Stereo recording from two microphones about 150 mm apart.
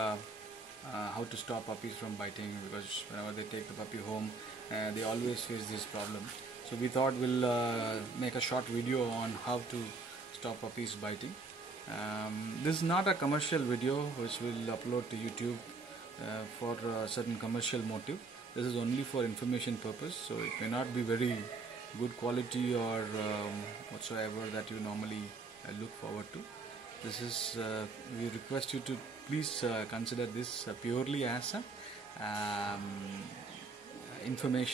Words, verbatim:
uh, uh, how to stop puppies from biting, because whenever they take the puppy home, uh, they always face this problem. So we thought we'll uh, make a short video on how to stop puppies biting. Um, this is not a commercial video which we'll upload to YouTube uh, for a certain commercial motive. This is only for information purpose, so it may not be very good quality or um, whatsoever that you normally uh, look forward to. This is, uh, we request you to please uh, consider this uh, purely as a um, information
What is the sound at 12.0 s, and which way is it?
Speech, 15° left (ahead or behind).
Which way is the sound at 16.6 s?
20° left (ahead or behind).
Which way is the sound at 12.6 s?
35° left (ahead or behind).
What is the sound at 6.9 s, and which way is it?
Speech, 30° left (ahead or behind).